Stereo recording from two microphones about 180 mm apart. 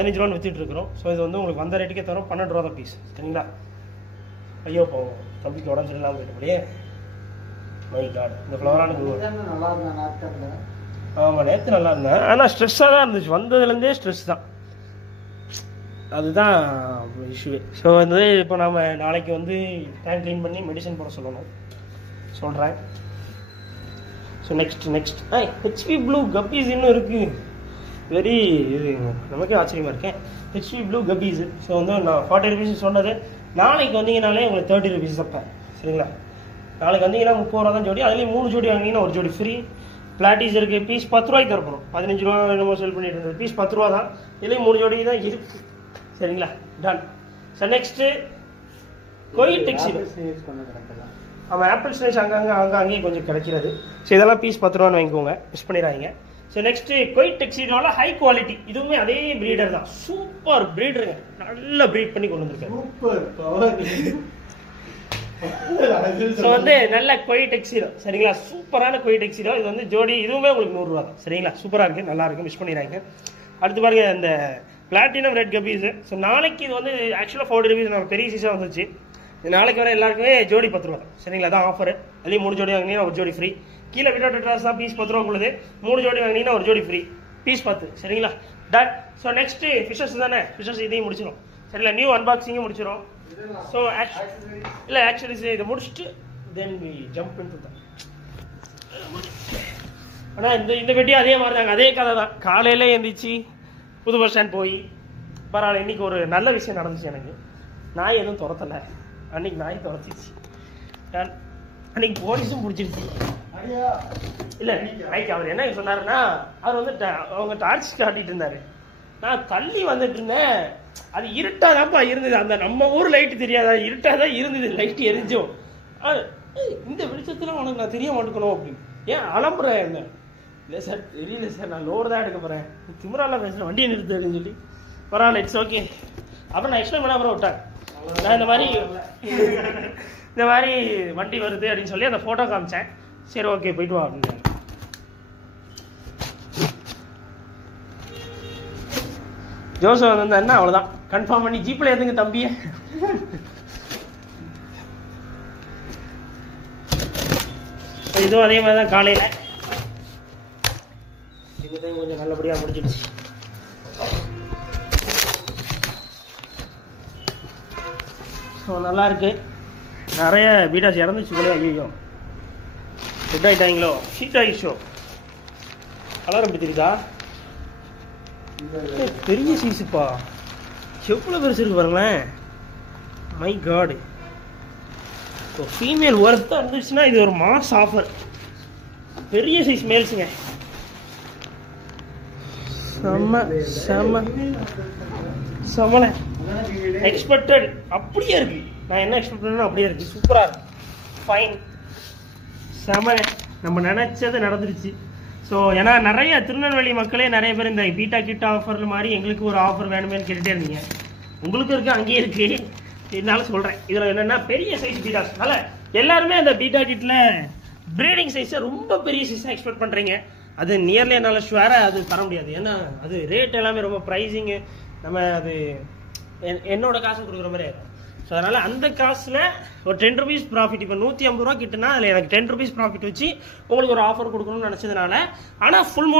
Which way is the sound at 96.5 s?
30° left (ahead or behind).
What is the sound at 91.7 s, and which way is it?
Speech, 35° right (ahead or behind).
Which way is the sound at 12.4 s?
25° left (ahead or behind).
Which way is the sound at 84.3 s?
40° right (ahead or behind).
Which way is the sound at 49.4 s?
30° right (ahead or behind).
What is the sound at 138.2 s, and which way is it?
Speech, 35° left (ahead or behind).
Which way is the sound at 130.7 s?
30° right (ahead or behind).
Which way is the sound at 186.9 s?
65° right (ahead or behind).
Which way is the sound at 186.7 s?
45° right (ahead or behind).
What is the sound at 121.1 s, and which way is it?
Speech, 15° right (ahead or behind).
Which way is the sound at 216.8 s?
40° left (ahead or behind).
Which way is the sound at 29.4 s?
25° right (ahead or behind).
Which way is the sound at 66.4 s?
55° right (ahead or behind).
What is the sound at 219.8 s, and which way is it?
A man's voice, 60° right (ahead or behind).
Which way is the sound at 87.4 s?
60° right (ahead or behind).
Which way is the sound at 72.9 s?
45° right (ahead or behind).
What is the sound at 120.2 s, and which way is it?
A man's voice, 25° right (ahead or behind).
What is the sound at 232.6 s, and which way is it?
A man's voice, 70° right (ahead or behind).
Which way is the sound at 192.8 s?
15° right (ahead or behind).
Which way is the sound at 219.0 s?
30° right (ahead or behind).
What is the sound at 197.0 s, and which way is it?
Speech, 40° right (ahead or behind).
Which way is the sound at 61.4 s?
60° right (ahead or behind).